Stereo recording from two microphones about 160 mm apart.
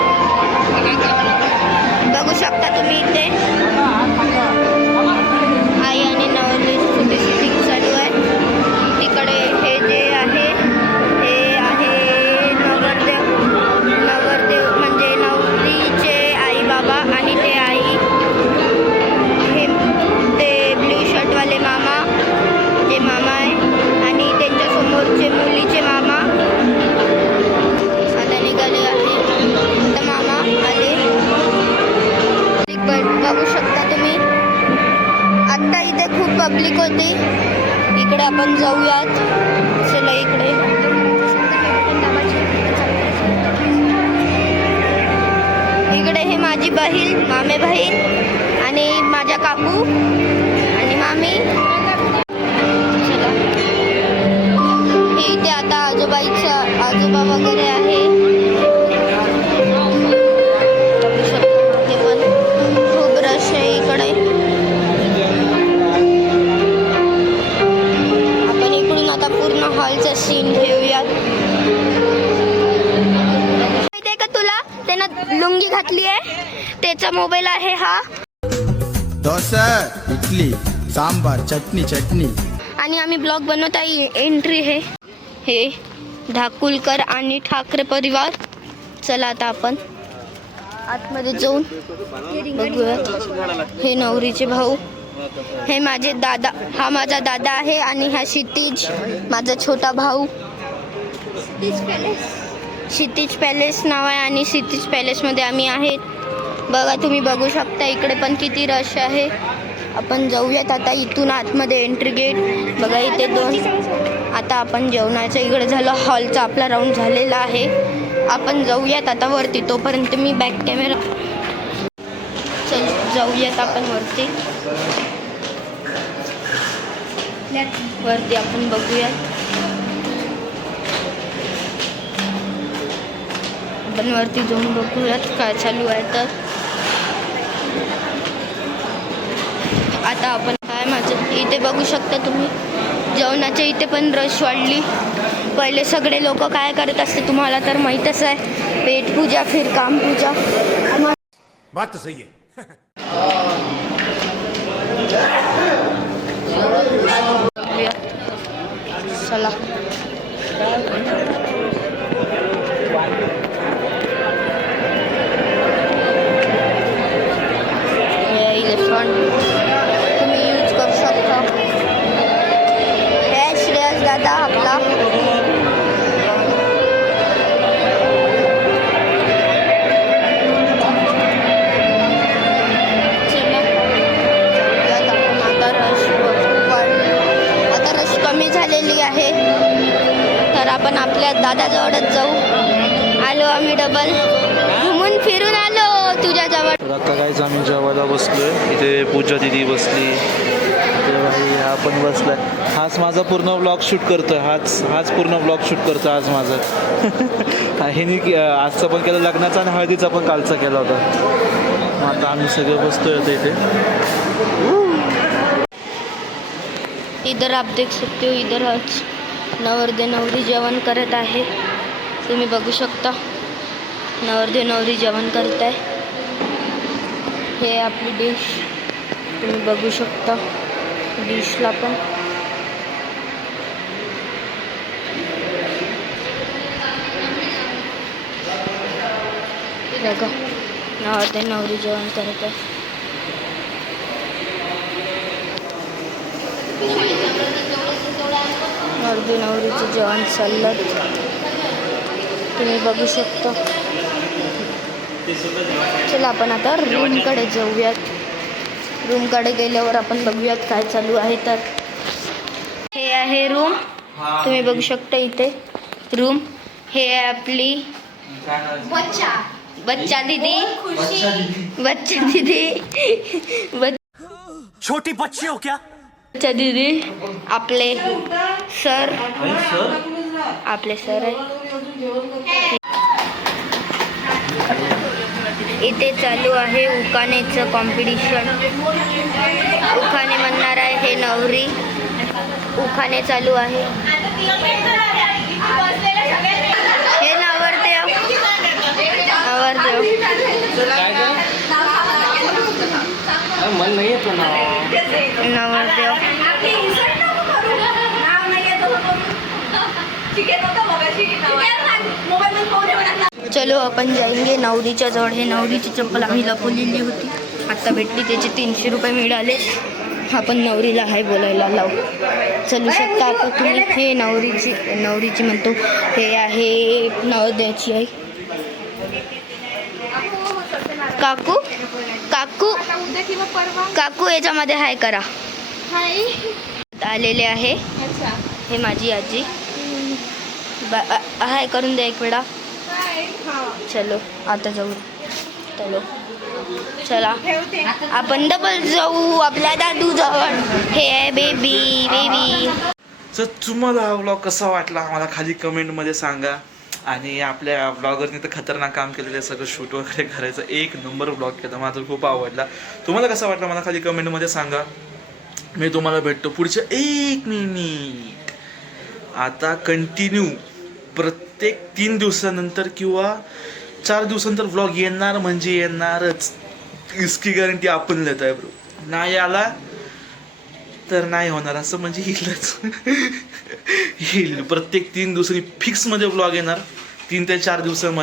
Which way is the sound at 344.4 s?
15° left (ahead or behind).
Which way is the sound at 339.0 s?
5° right (ahead or behind).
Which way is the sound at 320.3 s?
35° left (ahead or behind).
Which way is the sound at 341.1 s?
Centre (ahead or behind).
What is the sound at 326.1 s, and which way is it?
Speech, 50° left (ahead or behind).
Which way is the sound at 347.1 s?
5° right (ahead or behind).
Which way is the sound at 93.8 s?
25° left (ahead or behind).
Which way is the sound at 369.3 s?
Centre (ahead or behind).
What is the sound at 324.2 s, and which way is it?
A woman's voice, 15° left (ahead or behind).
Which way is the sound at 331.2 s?
Centre (ahead or behind).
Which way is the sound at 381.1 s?
Centre (ahead or behind).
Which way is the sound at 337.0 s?
Centre (ahead or behind).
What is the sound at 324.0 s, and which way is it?
A woman's voice, 30° left (ahead or behind).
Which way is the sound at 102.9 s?
15° left (ahead or behind).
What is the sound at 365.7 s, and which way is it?
Speech, centre (ahead or behind).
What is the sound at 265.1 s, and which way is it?
A woman's voice, 15° left (ahead or behind).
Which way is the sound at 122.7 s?
Centre (ahead or behind).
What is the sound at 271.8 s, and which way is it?
A woman's voice, 10° left (ahead or behind).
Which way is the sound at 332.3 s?
Centre (ahead or behind).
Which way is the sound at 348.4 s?
Centre (ahead or behind).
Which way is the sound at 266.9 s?
5° left (ahead or behind).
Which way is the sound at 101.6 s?
60° right (ahead or behind).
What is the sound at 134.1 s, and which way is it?
A woman's voice, 10° left (ahead or behind).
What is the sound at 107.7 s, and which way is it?
A woman's voice, centre (ahead or behind).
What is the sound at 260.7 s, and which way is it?
A woman's voice, 10° left (ahead or behind).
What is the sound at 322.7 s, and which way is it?
Speech, 45° left (ahead or behind).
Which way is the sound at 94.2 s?
10° left (ahead or behind).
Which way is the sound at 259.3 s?
25° left (ahead or behind).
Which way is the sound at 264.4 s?
5° left (ahead or behind).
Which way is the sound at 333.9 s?
5° right (ahead or behind).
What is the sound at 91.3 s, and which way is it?
Speech, 20° left (ahead or behind).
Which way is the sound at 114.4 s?
10° left (ahead or behind).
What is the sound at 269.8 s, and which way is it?
A woman's voice, centre (ahead or behind).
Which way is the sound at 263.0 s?
10° left (ahead or behind).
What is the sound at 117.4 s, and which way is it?
Speech, 5° left (ahead or behind).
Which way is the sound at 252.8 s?
15° right (ahead or behind).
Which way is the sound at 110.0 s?
25° left (ahead or behind).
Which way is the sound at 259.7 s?
Centre (ahead or behind).